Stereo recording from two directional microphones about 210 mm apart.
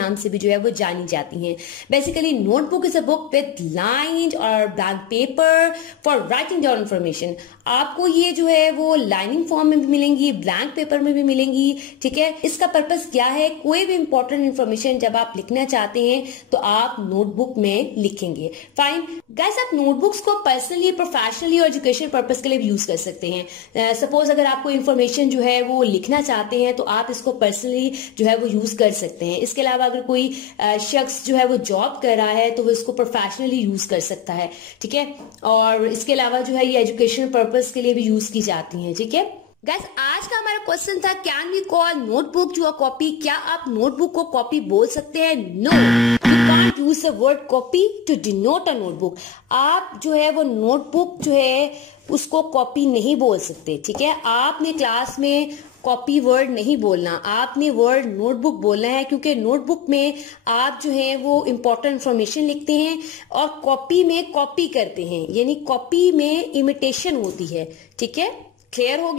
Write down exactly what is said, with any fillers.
नाम से भी जो है वो जानी जाती हैं। Basically notebook is a book with lined और blank paper for writing down information. आपको ये जो है वो लाइनिंग फॉर्म में भी मिलेंगी, ब्लैंक पेपर में भी मिलेंगी, ठीक है। इसका पर्पस क्या है, कोई भी इंपॉर्टेंट इंफॉर्मेशन जब आप लिखना चाहते हैं तो आप नोटबुक में लिखेंगे। फाइन गाइस, आप नोटबुक्स को पर्सनली, प्रोफेशनली और एजुकेशनल पर्पस के लिए भी यूज कर सकते हैं। सपोज uh, अगर आपको इंफॉर्मेशन जो है वो लिखना चाहते हैं तो आप इसको पर्सनली जो है वो यूज कर सकते हैं। इसके अलावा अगर कोई uh, शख्स जो है वो जॉब कर रहा है तो वो इसको प्रोफेशनली यूज कर सकता है, ठीक है। और इसके अलावा जो है ये एजुकेशनल पर्पस के लिए भी यूज की जाती है, ठीक है। गाइस, आज का हमारा क्वेश्चन था can we call notebook to a copy? क्या आप नोटबुक को कॉपी बोल सकते हैं? No, you can't use the word copy to denote a notebook. आप जो है वो नोटबुक जो है उसको कॉपी नहीं बोल सकते, ठीक है। आपने क्लास में कॉपी वर्ड नहीं बोलना, आपने वर्ड नोटबुक बोलना है, क्योंकि नोटबुक में आप जो है वो इम्पोर्टेंट इंफॉर्मेशन लिखते हैं और कॉपी में कॉपी करते हैं, यानी कॉपी में इमिटेशन होती है, ठीक है। क्लियर हो गया?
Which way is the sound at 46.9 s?
30° left (ahead or behind).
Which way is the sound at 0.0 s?
40° left (ahead or behind).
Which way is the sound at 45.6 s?
Centre (ahead or behind).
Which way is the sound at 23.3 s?
50° left (ahead or behind).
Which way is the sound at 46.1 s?
Centre (ahead or behind).